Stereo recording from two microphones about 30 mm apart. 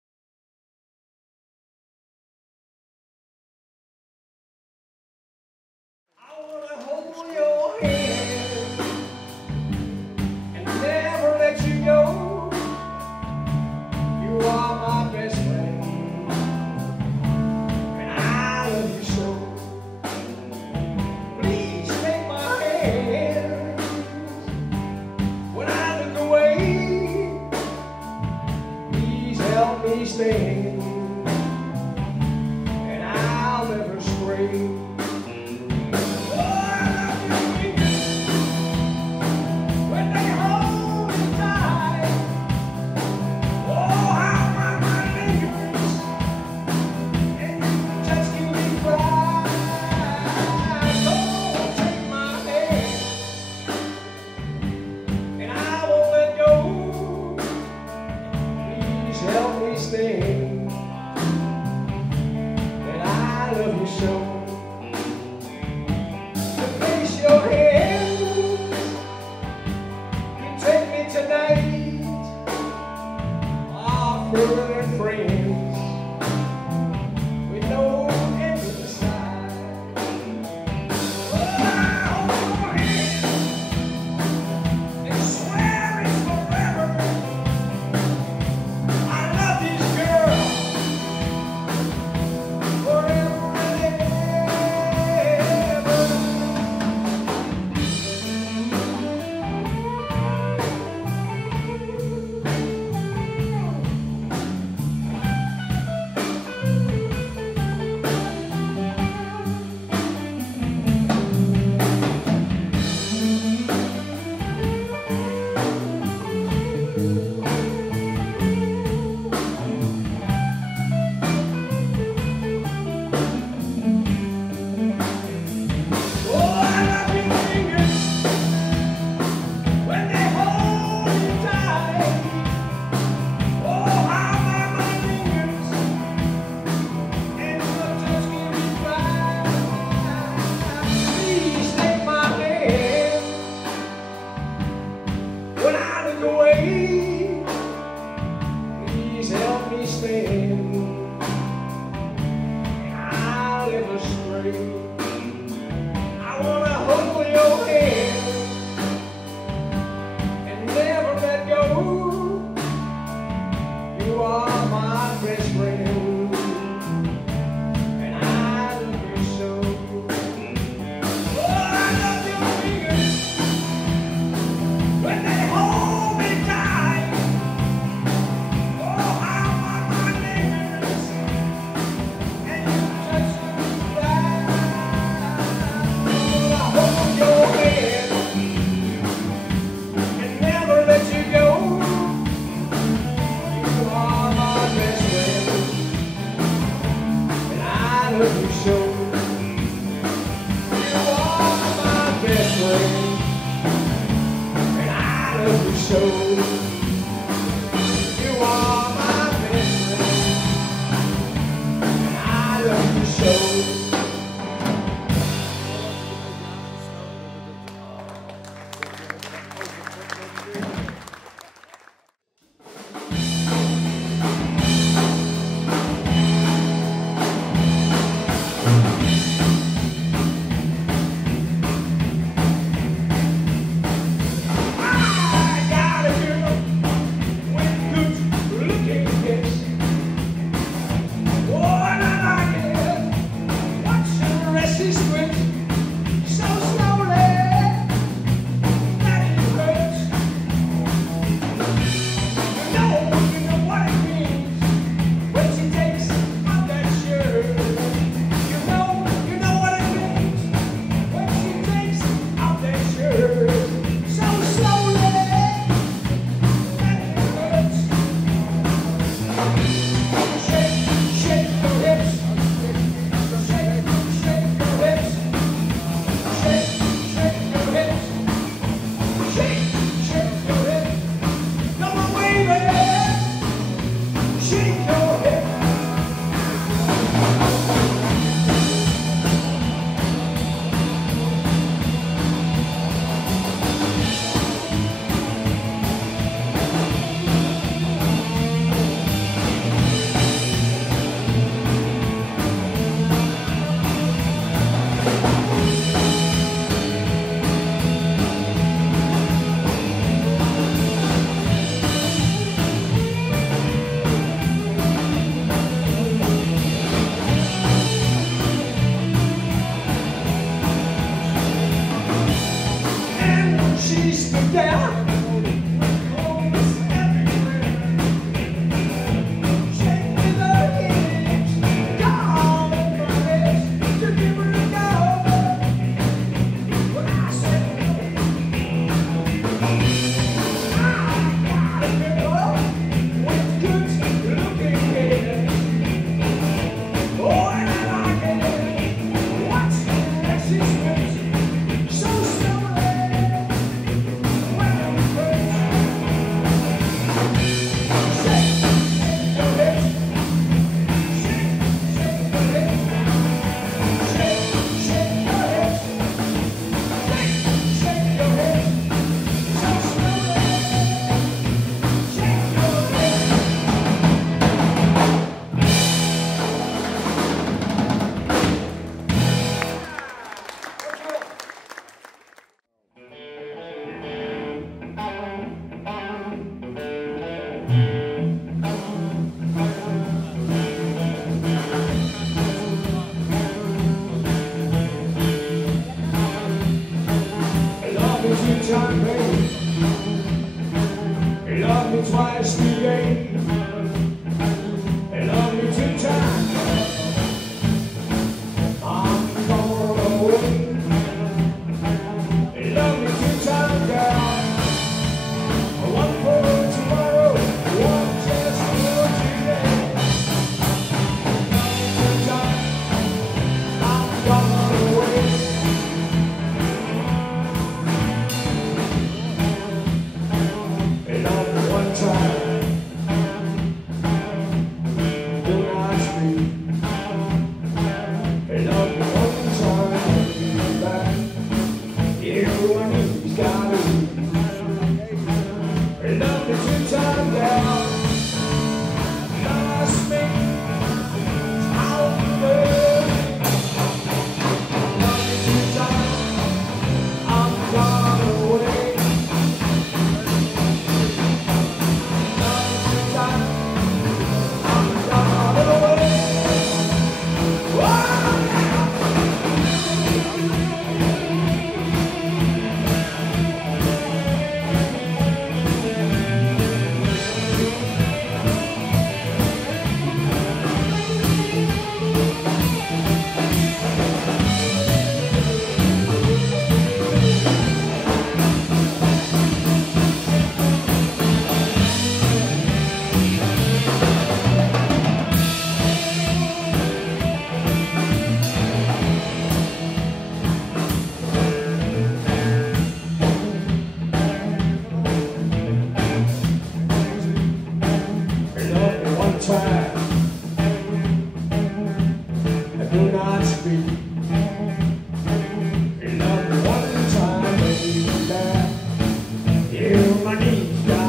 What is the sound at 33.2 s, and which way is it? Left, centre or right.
Music, centre.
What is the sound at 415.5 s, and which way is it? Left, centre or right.
Music, centre.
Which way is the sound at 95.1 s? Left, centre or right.
Centre.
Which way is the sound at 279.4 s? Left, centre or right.
Centre.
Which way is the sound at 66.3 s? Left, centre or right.
Centre.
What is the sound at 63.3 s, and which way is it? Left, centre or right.
Music, centre.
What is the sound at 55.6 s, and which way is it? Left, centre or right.
Music, centre.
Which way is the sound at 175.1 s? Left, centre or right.
Centre.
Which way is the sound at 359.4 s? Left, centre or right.
Centre.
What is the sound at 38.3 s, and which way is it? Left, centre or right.
Music, centre.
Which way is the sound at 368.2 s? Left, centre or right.
Centre.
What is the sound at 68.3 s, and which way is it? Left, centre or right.
Music, left.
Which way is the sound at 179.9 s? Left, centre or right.
Centre.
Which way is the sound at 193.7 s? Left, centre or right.
Centre.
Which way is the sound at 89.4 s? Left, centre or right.
Centre.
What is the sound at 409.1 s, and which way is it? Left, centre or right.
Music, centre.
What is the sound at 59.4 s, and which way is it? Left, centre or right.
Music, centre.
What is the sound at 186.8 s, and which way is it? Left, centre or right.
Music, centre.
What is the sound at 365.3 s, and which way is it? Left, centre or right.
Music, centre.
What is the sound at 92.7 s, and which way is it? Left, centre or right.
Music, centre.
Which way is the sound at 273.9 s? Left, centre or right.
Centre.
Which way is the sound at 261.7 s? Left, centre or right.
Centre.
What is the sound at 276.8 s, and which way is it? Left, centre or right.
Music, centre.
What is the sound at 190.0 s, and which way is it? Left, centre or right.
Music, centre.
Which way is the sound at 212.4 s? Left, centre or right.
Centre.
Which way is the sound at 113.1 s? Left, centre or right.
Left.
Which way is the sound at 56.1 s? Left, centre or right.
Left.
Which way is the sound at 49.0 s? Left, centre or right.
Centre.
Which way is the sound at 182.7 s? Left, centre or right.
Centre.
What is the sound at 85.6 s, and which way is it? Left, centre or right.
Music, centre.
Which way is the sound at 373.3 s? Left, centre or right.
Centre.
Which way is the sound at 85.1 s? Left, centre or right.
Left.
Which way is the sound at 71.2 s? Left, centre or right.
Centre.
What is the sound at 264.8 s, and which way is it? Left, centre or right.
Music, centre.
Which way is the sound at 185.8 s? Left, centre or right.
Centre.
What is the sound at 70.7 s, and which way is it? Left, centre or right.
Music, centre.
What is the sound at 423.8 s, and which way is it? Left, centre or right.
Music, centre.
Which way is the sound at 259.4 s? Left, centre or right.
Centre.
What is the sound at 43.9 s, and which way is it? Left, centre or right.
Music, centre.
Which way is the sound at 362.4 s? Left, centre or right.
Centre.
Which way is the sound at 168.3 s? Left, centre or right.
Centre.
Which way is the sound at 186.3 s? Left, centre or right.
Left.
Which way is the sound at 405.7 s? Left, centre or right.
Centre.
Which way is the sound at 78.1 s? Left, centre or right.
Centre.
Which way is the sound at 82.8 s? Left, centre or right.
Left.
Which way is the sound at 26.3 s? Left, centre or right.
Left.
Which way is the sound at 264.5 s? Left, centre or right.
Centre.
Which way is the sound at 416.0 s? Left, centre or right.
Centre.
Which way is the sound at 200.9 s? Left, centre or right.
Left.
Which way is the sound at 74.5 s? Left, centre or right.
Centre.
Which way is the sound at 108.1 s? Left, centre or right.
Centre.